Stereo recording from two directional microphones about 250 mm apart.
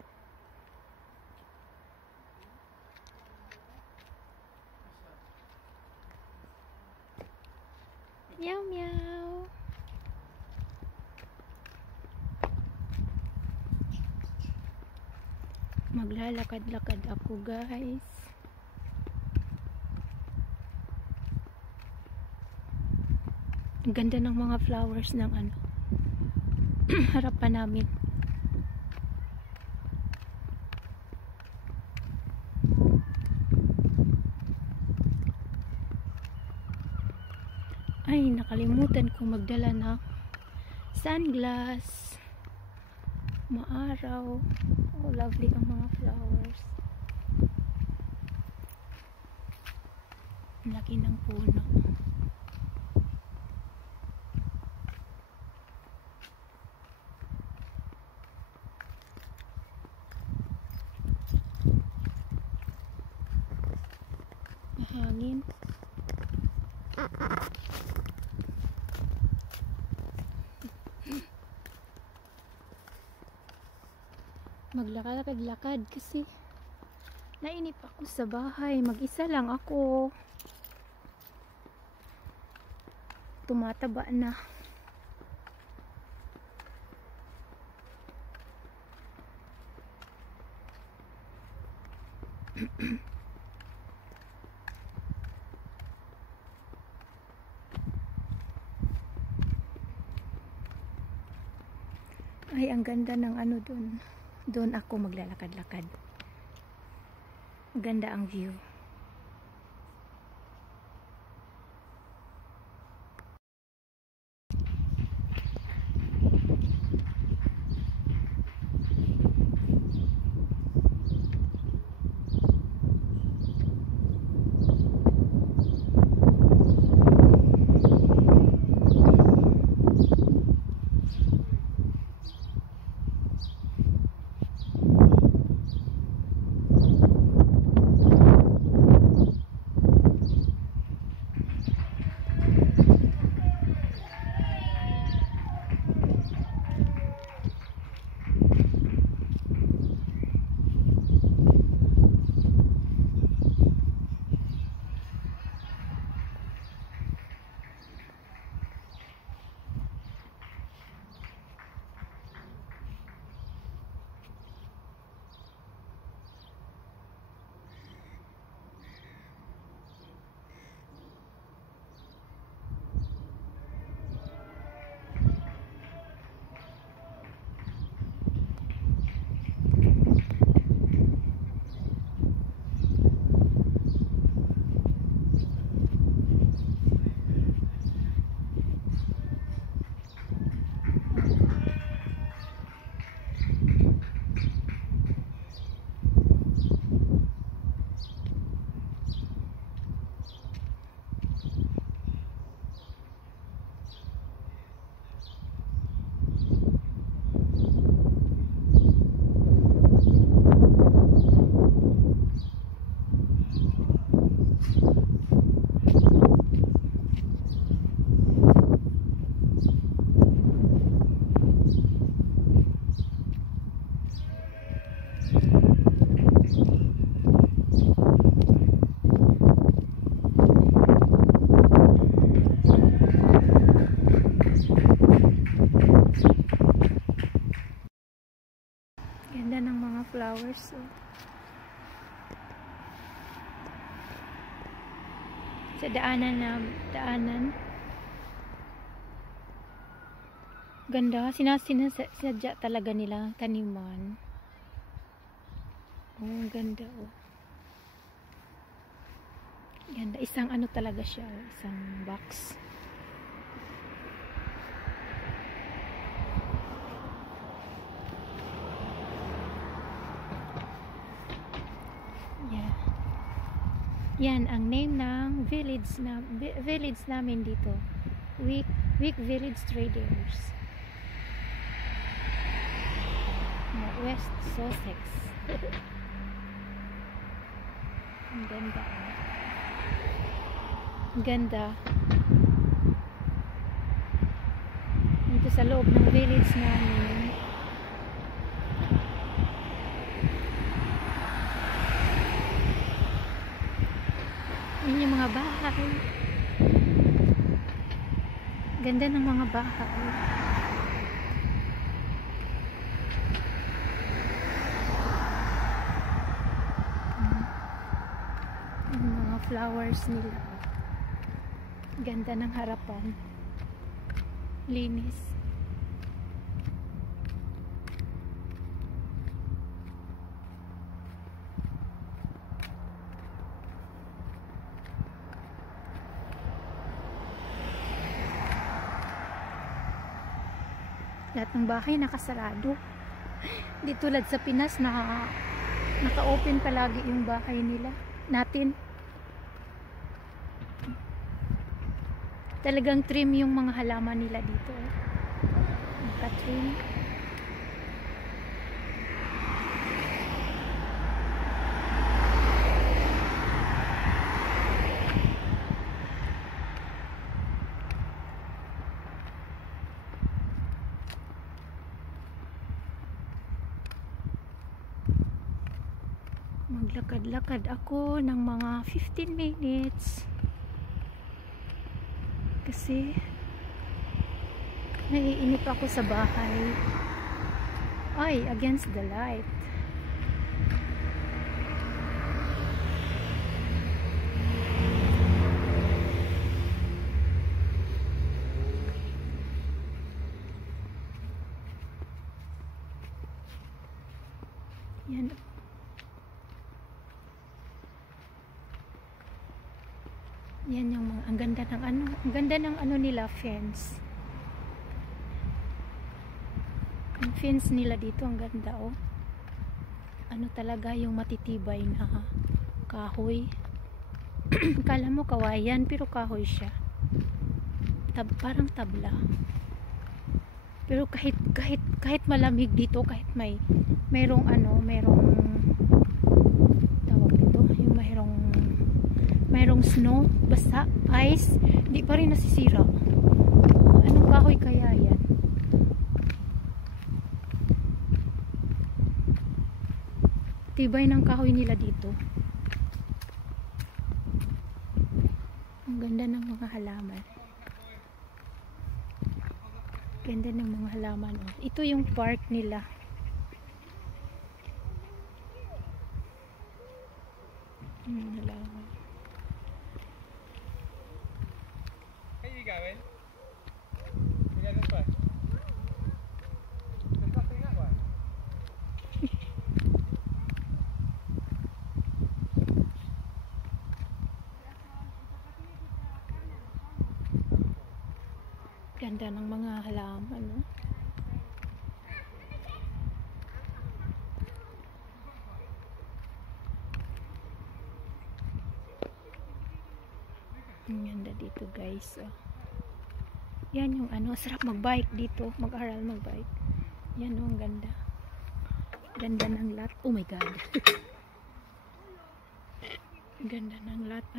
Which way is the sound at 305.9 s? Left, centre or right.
Right.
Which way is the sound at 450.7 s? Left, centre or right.
Centre.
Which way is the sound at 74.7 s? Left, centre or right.
Centre.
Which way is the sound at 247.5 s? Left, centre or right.
Left.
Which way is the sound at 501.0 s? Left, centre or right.
Centre.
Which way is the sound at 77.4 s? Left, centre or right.
Centre.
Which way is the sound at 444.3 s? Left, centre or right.
Centre.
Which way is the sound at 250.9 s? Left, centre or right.
Centre.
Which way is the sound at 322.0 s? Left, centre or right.
Centre.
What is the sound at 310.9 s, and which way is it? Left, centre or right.
Waves, right.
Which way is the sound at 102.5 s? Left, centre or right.
Centre.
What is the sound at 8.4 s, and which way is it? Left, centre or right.
Speech, centre.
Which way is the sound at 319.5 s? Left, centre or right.
Centre.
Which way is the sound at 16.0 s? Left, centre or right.
Centre.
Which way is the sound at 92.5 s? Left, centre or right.
Centre.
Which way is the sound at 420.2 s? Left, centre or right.
Centre.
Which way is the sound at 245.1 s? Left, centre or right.
Centre.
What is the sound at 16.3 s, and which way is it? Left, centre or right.
Speech, centre.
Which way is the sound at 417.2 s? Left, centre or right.
Centre.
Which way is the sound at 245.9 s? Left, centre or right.
Centre.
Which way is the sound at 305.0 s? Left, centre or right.
Centre.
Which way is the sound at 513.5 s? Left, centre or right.
Centre.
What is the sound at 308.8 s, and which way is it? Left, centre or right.
Speech, centre.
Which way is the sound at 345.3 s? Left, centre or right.
Right.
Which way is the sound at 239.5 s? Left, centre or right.
Centre.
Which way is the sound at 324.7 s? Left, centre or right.
Centre.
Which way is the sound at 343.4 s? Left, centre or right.
Centre.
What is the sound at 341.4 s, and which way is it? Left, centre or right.
Speech, centre.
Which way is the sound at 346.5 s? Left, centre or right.
Centre.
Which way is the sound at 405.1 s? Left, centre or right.
Centre.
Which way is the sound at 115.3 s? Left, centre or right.
Centre.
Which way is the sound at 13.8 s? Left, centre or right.
Right.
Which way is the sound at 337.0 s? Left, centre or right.
Right.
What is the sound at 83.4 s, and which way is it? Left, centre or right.
Speech, centre.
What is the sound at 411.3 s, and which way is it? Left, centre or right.
A woman's voice, centre.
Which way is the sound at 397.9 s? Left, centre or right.
Right.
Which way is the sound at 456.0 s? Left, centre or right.
Centre.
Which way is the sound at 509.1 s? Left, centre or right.
Centre.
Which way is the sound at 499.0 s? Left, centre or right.
Left.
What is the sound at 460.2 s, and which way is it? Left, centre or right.
Speech, centre.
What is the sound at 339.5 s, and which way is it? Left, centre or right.
Vehicle, centre.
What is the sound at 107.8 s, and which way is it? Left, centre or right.
A woman's voice, centre.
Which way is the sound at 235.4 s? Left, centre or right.
Left.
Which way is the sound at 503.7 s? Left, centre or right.
Centre.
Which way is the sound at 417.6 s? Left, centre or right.
Centre.